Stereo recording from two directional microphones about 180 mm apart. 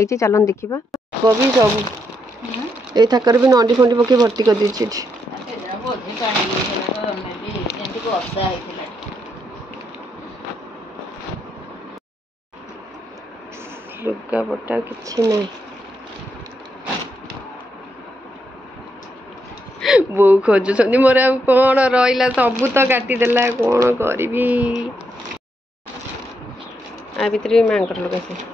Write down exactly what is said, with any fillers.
चलन देखा कोबी सब ये थाकर भी नंडी फंडी पकई भर्ती कर देछि लुगा पटा किछि नहीं बो खोजुछन्ती मोर कौन रहिला सबू तो काटी देला कौन करी आ भितर मांकर लगा से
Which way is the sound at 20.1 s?
10° right (ahead or behind).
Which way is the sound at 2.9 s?
20° right (ahead or behind).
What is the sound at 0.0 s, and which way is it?
Speech, 15° left (ahead or behind).